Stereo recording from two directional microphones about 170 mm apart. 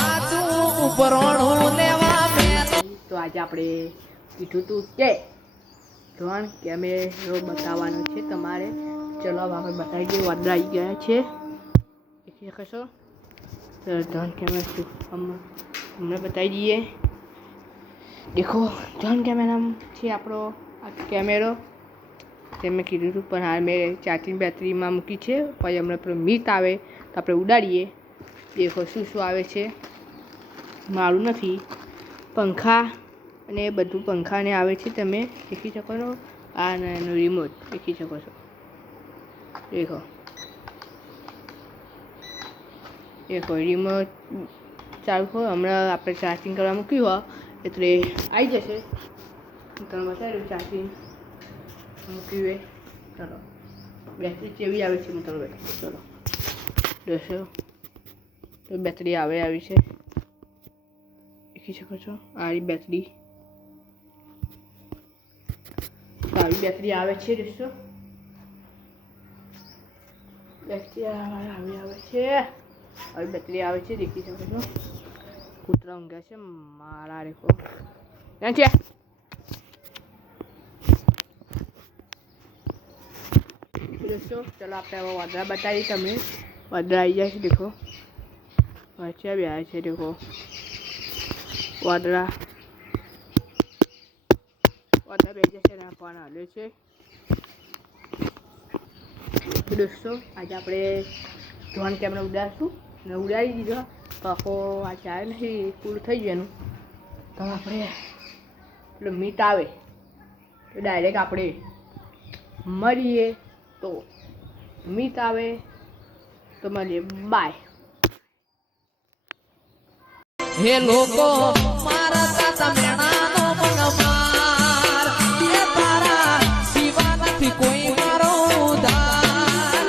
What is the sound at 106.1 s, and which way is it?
Speech, 20° right (ahead or behind).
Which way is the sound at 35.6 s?
Centre (ahead or behind).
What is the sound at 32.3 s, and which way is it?
Speech, 15° left (ahead or behind).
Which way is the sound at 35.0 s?
20° right (ahead or behind).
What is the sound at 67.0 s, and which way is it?
A woman's voice, 5° right (ahead or behind).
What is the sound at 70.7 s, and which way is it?
A woman's voice, 10° right (ahead or behind).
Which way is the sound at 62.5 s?
40° left (ahead or behind).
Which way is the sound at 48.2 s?
70° right (ahead or behind).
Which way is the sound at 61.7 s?
10° left (ahead or behind).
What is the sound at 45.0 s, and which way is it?
Speech, 20° right (ahead or behind).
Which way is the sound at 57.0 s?
5° right (ahead or behind).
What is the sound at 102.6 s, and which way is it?
Speech, 15° right (ahead or behind).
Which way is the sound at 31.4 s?
35° right (ahead or behind).